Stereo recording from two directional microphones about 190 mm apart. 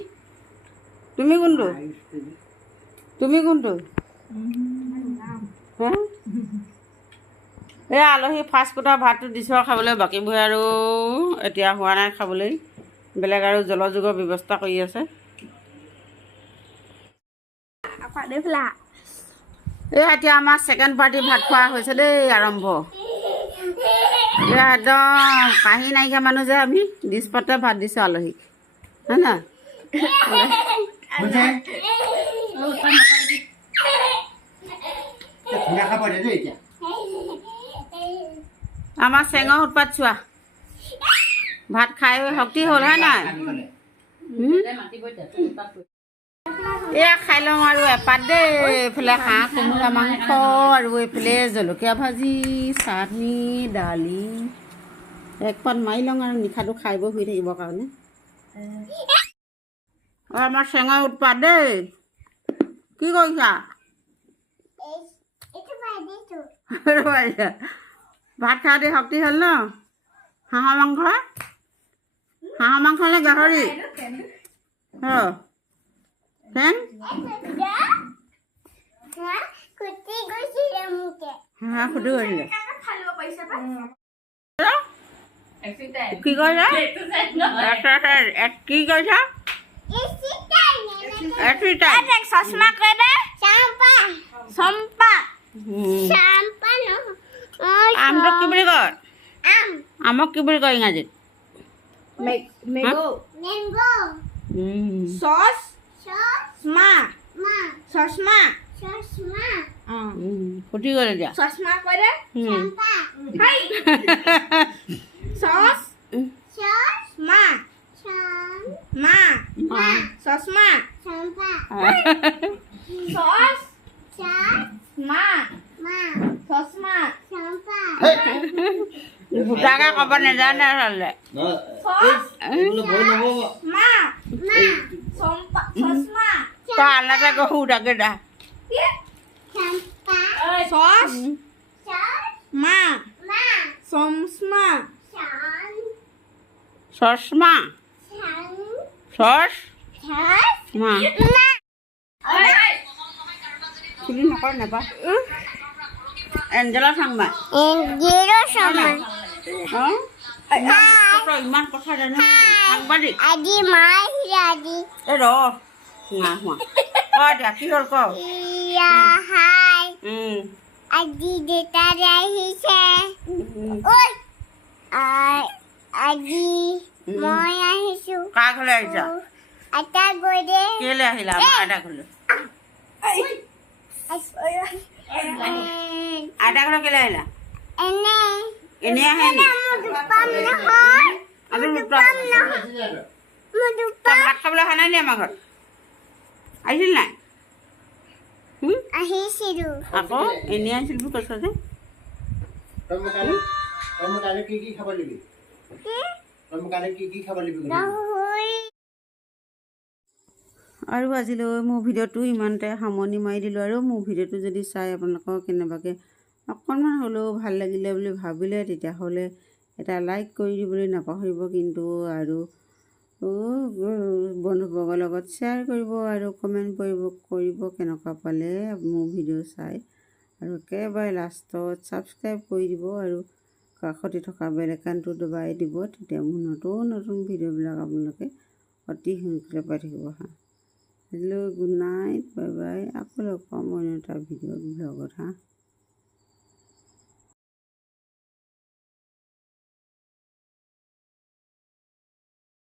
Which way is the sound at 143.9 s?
40° right (ahead or behind).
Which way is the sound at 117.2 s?
40° right (ahead or behind).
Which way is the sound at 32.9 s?
45° left (ahead or behind).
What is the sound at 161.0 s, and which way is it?
Speech, 15° left (ahead or behind).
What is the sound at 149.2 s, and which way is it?
Speech, 5° right (ahead or behind).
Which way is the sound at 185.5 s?
10° left (ahead or behind).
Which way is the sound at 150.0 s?
25° right (ahead or behind).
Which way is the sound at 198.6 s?
5° left (ahead or behind).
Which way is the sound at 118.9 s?
40° right (ahead or behind).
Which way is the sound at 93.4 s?
30° right (ahead or behind).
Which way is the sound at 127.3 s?
25° right (ahead or behind).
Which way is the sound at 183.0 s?
15° right (ahead or behind).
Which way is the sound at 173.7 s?
30° left (ahead or behind).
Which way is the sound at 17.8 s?
Centre (ahead or behind).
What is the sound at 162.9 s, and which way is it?
Child singing, 10° left (ahead or behind).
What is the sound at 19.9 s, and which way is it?
A woman's voice, 20° left (ahead or behind).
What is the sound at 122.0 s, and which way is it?
Laughter, centre (ahead or behind).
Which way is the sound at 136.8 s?
Centre (ahead or behind).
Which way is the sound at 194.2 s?
5° left (ahead or behind).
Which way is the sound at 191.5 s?
15° left (ahead or behind).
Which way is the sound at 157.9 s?
15° left (ahead or behind).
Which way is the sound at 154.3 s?
10° left (ahead or behind).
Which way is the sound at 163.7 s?
15° right (ahead or behind).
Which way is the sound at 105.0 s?
30° right (ahead or behind).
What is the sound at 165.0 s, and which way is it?
Child singing, 15° left (ahead or behind).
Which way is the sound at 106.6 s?
30° right (ahead or behind).